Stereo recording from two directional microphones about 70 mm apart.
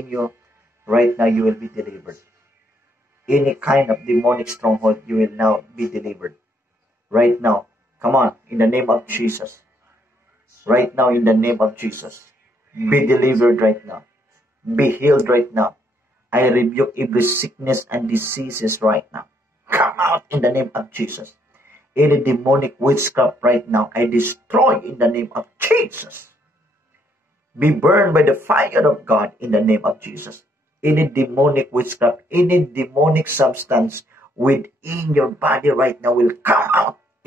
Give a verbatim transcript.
you, right now you will be delivered. Any kind of demonic stronghold, you will now be delivered. Right now. Come on, in the name of Jesus. Right now, in the name of Jesus. Be delivered right now. Be healed right now. I rebuke every sickness and diseases right now. Come out in the name of Jesus. Any demonic witchcraft right now, I destroy in the name of Jesus. Be burned by the fire of God in the name of Jesus. Any demonic witchcraft, any demonic substance within your body right now will come out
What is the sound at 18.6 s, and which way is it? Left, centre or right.
Speech, right.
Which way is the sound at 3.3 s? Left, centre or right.
Right.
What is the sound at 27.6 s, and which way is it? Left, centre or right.
Speech, right.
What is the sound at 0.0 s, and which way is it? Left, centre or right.
Speech, right.